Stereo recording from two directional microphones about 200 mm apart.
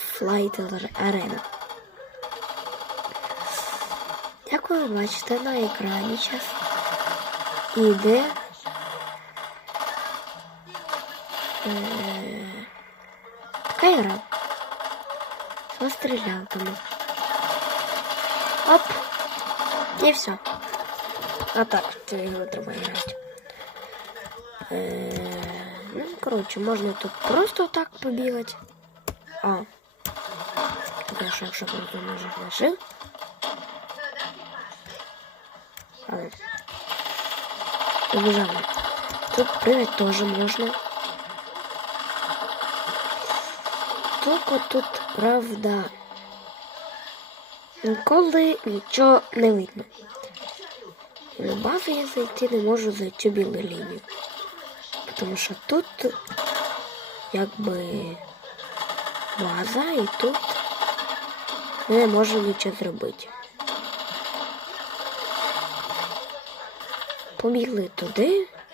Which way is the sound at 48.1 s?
55° right (ahead or behind).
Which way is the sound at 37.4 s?
30° left (ahead or behind).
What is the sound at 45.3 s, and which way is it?
Speech, 55° right (ahead or behind).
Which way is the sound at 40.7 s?
25° left (ahead or behind).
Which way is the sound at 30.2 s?
30° left (ahead or behind).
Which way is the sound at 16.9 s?
25° left (ahead or behind).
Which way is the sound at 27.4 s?
65° right (ahead or behind).